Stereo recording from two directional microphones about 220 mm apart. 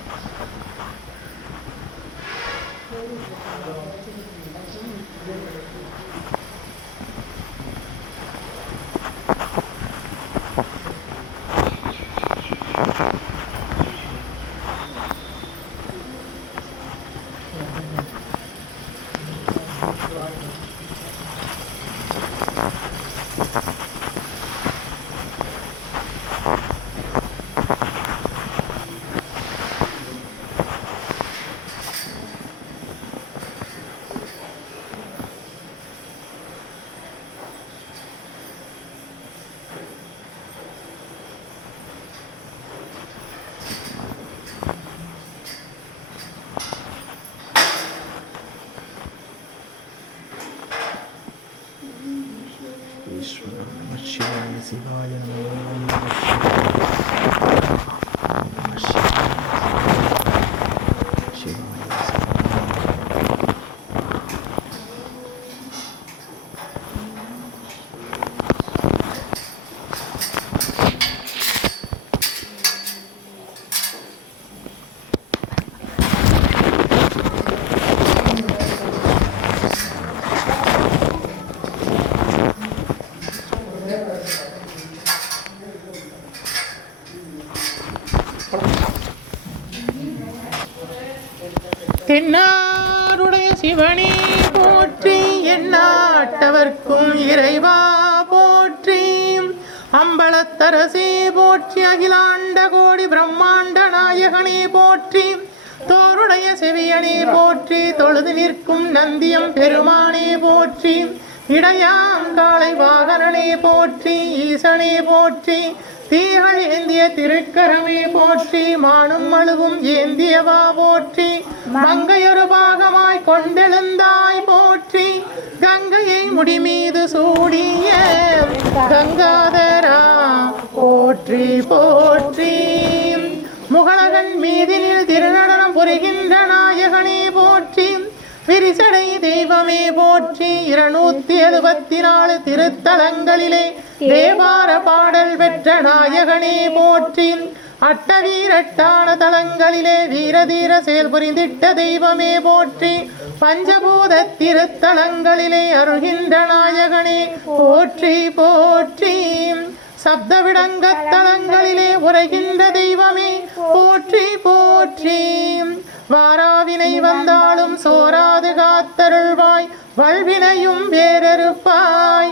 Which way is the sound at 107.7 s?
60° right (ahead or behind).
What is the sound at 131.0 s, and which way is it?
Music, 65° right (ahead or behind).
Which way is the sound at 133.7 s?
60° right (ahead or behind).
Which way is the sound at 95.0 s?
60° right (ahead or behind).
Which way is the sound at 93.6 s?
65° right (ahead or behind).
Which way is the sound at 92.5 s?
50° right (ahead or behind).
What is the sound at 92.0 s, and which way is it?
Speech, 40° right (ahead or behind).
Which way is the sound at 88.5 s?
40° right (ahead or behind).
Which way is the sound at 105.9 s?
60° right (ahead or behind).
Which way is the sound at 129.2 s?
70° right (ahead or behind).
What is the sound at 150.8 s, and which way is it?
Music, 60° right (ahead or behind).